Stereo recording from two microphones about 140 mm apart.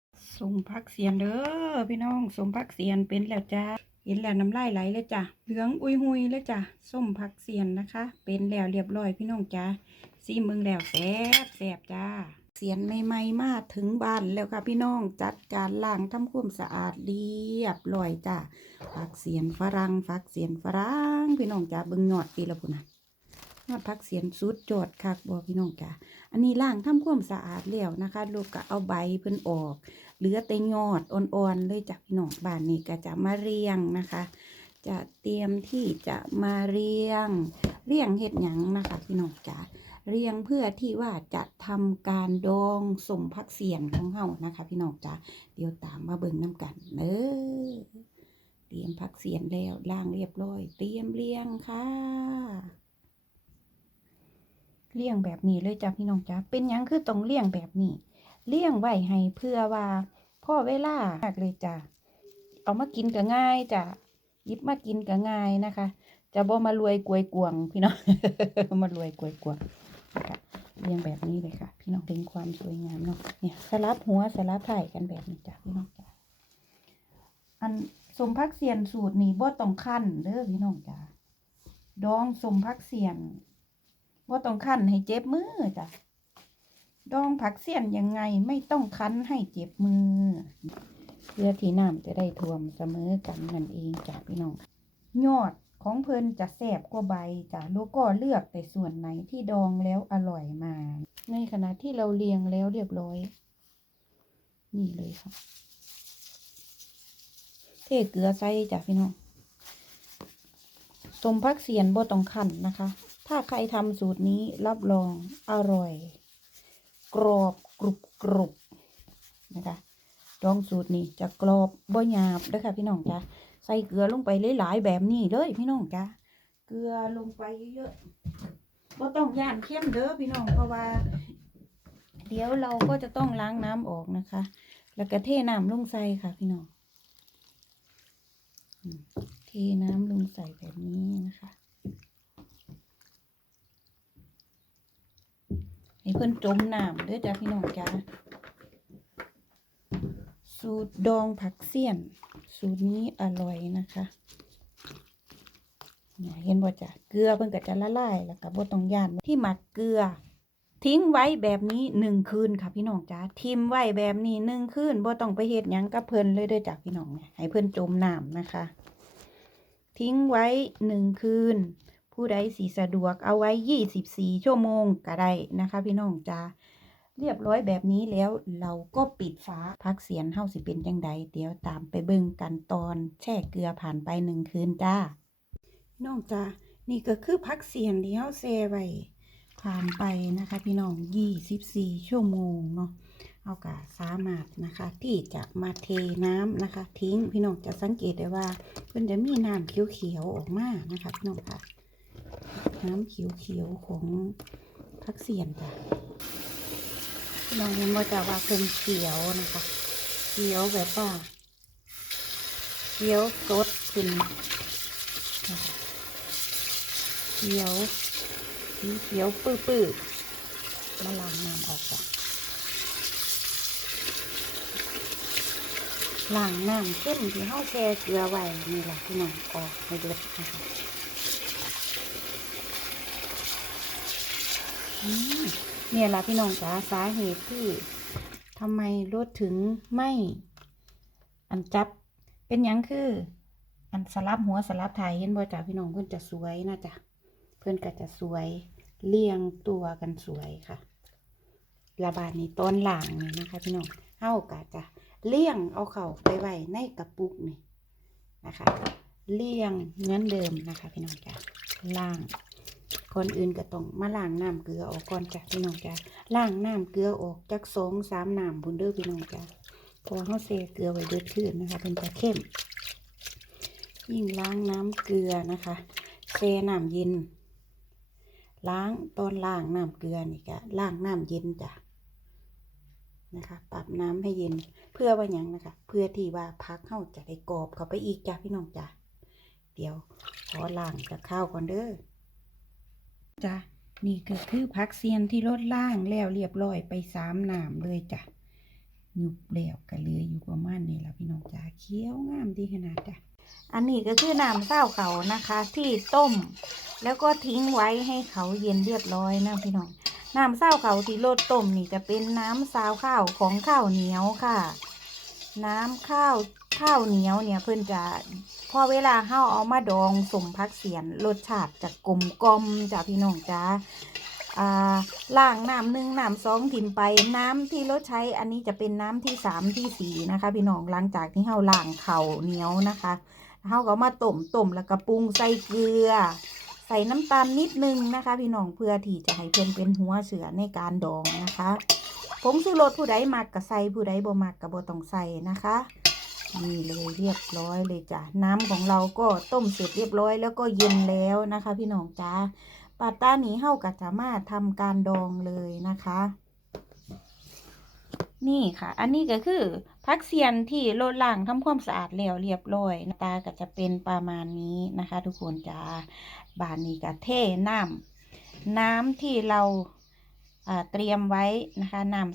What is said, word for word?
สมพักเสียนเด้อพี่น้องสมพักเสียนเป็นแล้วจ้าเห็นแล้วน้ำลายไหลเลยจ้ะเหลืองอุยหุยเลยจ้ะส้มผักเสียนนะคะเป็นแล้วเรียบร้อยพี่น้องจ้าซีมึงแล้วแซ่บแซ่บจ้าเสียนใหม่ๆมาถึงบ้านแล้วค่ะพี่น้องจัดการล้างทำความสะอาดเรียบร้อยจ้าผักเสียนฝรั่งผักเสียนฝรั่งพี่น้องจ้าเบิ่งยอดตีละพุ่นนะยอดผักเสียนสุดจอดคักบ่พี่น้องจ้าอันนี้ล้างทำความสะอาดแล้วนะคะลูกก็เอาใบเพิ่นออกเหลือแต่ยอดอ่อนๆเลยจ้ะพี่น้องบ้านนี้ก็จะมาเรียงนะคะจะเตรียมที่จะมาเรียงเรียงเห็ดหยังนะคะพี่น้องจ๋าเรียงเพื่อที่ว่าจะทำการดองสมผักเสียนของเฮานะคะพี่น้องจ๋าเดี๋ยวตามมาเบิ่งน้ำกันเด้อเตรียมผักเสียนแล้วล้างเรียบร้อยเตรียมเรียงค่ะเรียงแบบนี้เลยจ้ะพี่น้องจ๋าเป็นหยังคือต้องเรียงแบบนี้เลี้ยงไว้ให้เพื่อว่าพ่อเวลามากเลยจ้ะเอามากินก็ง่ายจ้ะหยิบมากินก็ง่ายนะคะจะบ่มารวยกวยกวงพี่น้อง มารวยกวยกวงค่ะเลี้ยงแบบนี้เลยค่ะพี่น้องเป็นความสวยงามเนาะเนี่ยสลับหัวสลับไถ่กันแบบนี้จ้ะพี่น้องจ้ะอันสมผักเสียนสูตรนี้บ่ต้องคั่นเด้อพี่น้องจ้ะดองสมผักเสียนบ่ต้องคั่นให้เจ็บมือจ้ะดองผักเสี้ยนยังไงไม่ต้องคั้นให้เจ็บมือเพื่อที่น้ำจะได้ท่วมเสมอกันนั่นเองจ้ะพี่น้องยอดของเพลินจะแสบกว่าใบจ้ะแล้วก็เลือกแต่ส่วนไหนที่ดองแล้วอร่อยมาในขณะที่เราเรียงแล้วเรียบร้อยนี่เลยค่ะเทเกลือใส่จ้ะพี่น้องสมผักเสี้ยนบ่ต้องคั่นนะคะถ้าใครทำสูตรนี้รับรองอร่อยกรอบกรุบกรุบนะคะดองสูตรนี้จะกรอบบ่หยาบด้วยค่ะพี่น้องจ้าใส่เกลือลงไปหลายๆแบบนี้เลยพี่น้องจ้าเกลือลงไปเยอะๆบ่ต้องย่านเข้มเด้อพี่น้องเพราะว่าเดี๋ยวเราก็จะต้องล้างน้ำออกนะคะแล้วก็เทน้ำลงใส่ค่ะพี่น้องเทน้ำลงใส่แบบนี้นะคะให้เพิ่นจมน้ำเด้อจ้ะพี่น้องจ้าสูตรดองผักเสี้ยนสูตรนี้อร่อยนะคะเนี่ยเห็นบ่จ้ะเกลือเพิ่นก็จะละลายแล้วก็บ่ต้องย่านที่หมักเกลือทิ้งไว้แบบนี้หนึ่งคืนค่ะพี่น้องจ้าทิมไว้แบบนี้หนึ่งคืนบ่ต้องไปเฮ็ดหยังกับเพิ่นเลยเด้อจ้ะพี่น้องเนี่ยให้เพิ่นจมน้ำนะคะทิ้งไว้หนึ่งคืนผู้ใดสีสะดวกเอาไว้ยี่สิบสี่ชั่วโมงก็ได้นะคะพี่น้องจ้าเรียบร้อยแบบนี้แล้วเราก็ปิดฝาผักเสียนเฮาสิเป็นจังใดเดี๋ยวตามไปเบิ่งกันตอนแช่เกลือผ่านไปหนึ่งคืนจ้าพี่น้องจ้านี่ก็คือผักเสียนที่เฮาแช่ไว้ผ่านไปนะคะพี่น้องยี่สิบสี่ชั่วโมงเนาะเอาก็สามารถนะคะที่จะมาเทน้ำนะคะทิ้งพี่น้องจะสังเกตได้ว่าเพิ่นจะมีน้ำเขียวๆออกมานะคะพี่น้องค่ะ น้ำเขียวๆของผักเสียนจ้ะพี่น้องเห็นว่าจะว่าเป็นเขียวนะคะเขียวแบบว่าเขียวสดขึ้นเขียวสีเขียวปื้อๆมาล้างน้ำออกจ้ะล้างน้ำเข้มที่เฮาแช่เกลือไว้นี่แหละพี่น้องออกให้เบิดนะคะเนี่ยล่ะพี่น้องจ๋าสาเหตุที่ทำไมรถถึงไม่อันจับเป็นยังคืออันสลับหัวสลับถ่ายเห็นบ่จ๋าพี่น้องเพื่อนจะสวยนะจ๊ะเพื่อนก็จะสวยเรียงตัวกันสวยค่ะระบาดนี้ต้นหลังนี่นะคะพี่น้องเฮากะจะเลี่ยงเอาเข่าไปไว้ในกระปุกนี่นะคะเลี่ยงเหมือนเดิมนะคะพี่น้องจ๋าล่างก่อนอื่นก็ต้องมาล้างน้ำเกลือออกก่อนจ้ะพี่น้องจ๋าล้างน้ำเกลือออกจากสองสามน้ำบุนเด้อพี่น้องจ๋าพอเขาเซเกลือไว้เดือดขึ้นนะคะเป็นจะเข้มยิ่งล้างน้ำเกลือนะคะเซน้ำเย็นล้างตอนล้างน้ำเกลือนี่ก็ล้างน้ำเย็นจ้ะนะคะปรับน้ำให้เย็นเพื่อว่าอย่างนะคะเพื่อที่ว่าพักเข้าจะได้กรอบเข้าไปอีกจ้ะพี่น้องจ้ะเดี๋ยวขอล้างกับข้าวก่อนเด้อจ้ะนี่ก็คือผักเสียนที่รดล่างแล้วเรียบร้อยไปสามน้ำเลยจ้ะหยุบแล้วก็เหลืออยู่ประมาณนี้ละพี่น้องจ้ะเคี้ยวงามดีขนาดจ้ะอันนี้ก็คือน้ำเศร้าเขานะคะที่ต้มแล้วก็ทิ้งไว้ให้เขาเย็นเรียบร้อยนะพี่น้องน้ำเศร้าเขาที่รดต้มนี่จะเป็นน้ำซาวข้าวของข้าวเหนียวค่ะน้ำข้าวข้าวเหนียวเนี่ยเพื่อนจะพอเวลาข้าวเอามาดองสมผักเสียนรสชาติจะกลมกลมจ้ะพี่น้องจ้าอ่าล้างน้ำหนึ่งน้ำสองถิ่มไปน้ำที่รสใช้อันนี้จะเป็นน้ำที่สามที่สี่นะคะพี่น้องหลังจากที่ข้าวล้างข้าวเหนียวนะคะข้าวก็มาต้มต้มแล้วก็ปรุงใส่เกลือใส่น้ำตาลนิดนึงนะคะพี่น้องเพื่อที่จะให้เพื่อนเป็นหัวเสือในการดองนะคะผงชูรสผู้ใดมักก็ใส่ผู้ใดบ่มักก็บ่ต้องใส่นะคะนี่เลยเรียบร้อยเลยจ้ะน้ำของเราก็ต้มเสร็จเรียบร้อยแล้วก็เย็นแล้วนะคะพี่น้องจ้าปาต้านี้เฮาก็สามารถทำการดองเลยนะคะนี่ค่ะอันนี้ก็คือผักเสียนที่ลดล้างทำความสะอาดแล้วเรียบร้อยหน้าตาก็จะเป็นประมาณนี้นะคะทุกคนจ้าบานนี้ก็เทน้ำน้ำที่เราเตรียมไว้นะคะน้ำ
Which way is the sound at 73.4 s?
20° left (ahead or behind).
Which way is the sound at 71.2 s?
15° left (ahead or behind).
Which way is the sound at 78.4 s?
15° left (ahead or behind).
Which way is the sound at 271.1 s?
5° right (ahead or behind).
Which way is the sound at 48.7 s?
35° right (ahead or behind).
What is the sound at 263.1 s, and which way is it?
Speech, 15° right (ahead or behind).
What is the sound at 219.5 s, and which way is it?
Speech, 5° right (ahead or behind).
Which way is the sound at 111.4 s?
10° left (ahead or behind).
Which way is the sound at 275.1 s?
15° right (ahead or behind).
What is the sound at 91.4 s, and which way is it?
Speech, 20° left (ahead or behind).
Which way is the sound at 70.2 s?
20° left (ahead or behind).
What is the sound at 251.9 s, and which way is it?
Speech, 10° right (ahead or behind).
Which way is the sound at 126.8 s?
40° right (ahead or behind).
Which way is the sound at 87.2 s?
5° left (ahead or behind).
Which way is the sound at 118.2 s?
30° left (ahead or behind).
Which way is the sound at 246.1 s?
20° right (ahead or behind).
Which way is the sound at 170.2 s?
5° left (ahead or behind).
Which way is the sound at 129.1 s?
35° right (ahead or behind).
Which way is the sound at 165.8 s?
15° left (ahead or behind).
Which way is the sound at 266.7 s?
20° right (ahead or behind).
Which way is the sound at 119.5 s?
10° left (ahead or behind).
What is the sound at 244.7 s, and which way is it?
Speech, 15° right (ahead or behind).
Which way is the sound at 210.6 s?
5° right (ahead or behind).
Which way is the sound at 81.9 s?
15° left (ahead or behind).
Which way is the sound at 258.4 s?
20° right (ahead or behind).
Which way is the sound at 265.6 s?
5° right (ahead or behind).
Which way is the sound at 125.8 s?
15° right (ahead or behind).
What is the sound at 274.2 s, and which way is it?
Speech, 5° right (ahead or behind).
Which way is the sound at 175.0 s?
5° right (ahead or behind).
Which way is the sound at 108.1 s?
10° left (ahead or behind).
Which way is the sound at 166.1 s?
5° left (ahead or behind).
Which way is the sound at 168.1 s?
15° left (ahead or behind).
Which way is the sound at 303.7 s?
15° right (ahead or behind).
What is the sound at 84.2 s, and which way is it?
Speech, 10° left (ahead or behind).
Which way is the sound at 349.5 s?
15° right (ahead or behind).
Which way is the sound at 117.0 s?
20° left (ahead or behind).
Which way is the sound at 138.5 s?
10° left (ahead or behind).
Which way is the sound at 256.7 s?
20° right (ahead or behind).